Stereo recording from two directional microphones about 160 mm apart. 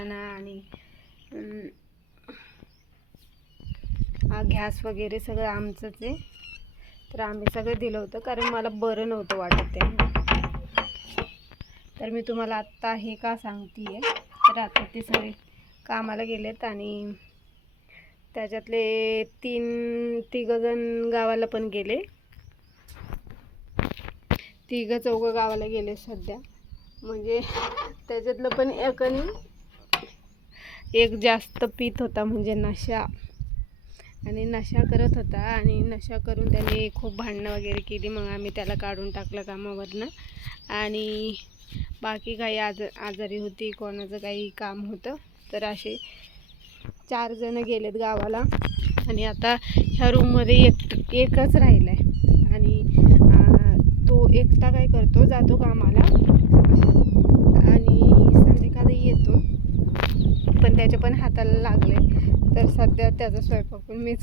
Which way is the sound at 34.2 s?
35° right (ahead or behind).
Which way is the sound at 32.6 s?
35° right (ahead or behind).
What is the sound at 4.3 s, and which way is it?
Speech, 10° right (ahead or behind).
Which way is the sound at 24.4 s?
Centre (ahead or behind).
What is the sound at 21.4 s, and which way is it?
A woman's voice, 10° right (ahead or behind).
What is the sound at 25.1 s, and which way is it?
A woman's voice, 15° left (ahead or behind).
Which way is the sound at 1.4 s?
15° right (ahead or behind).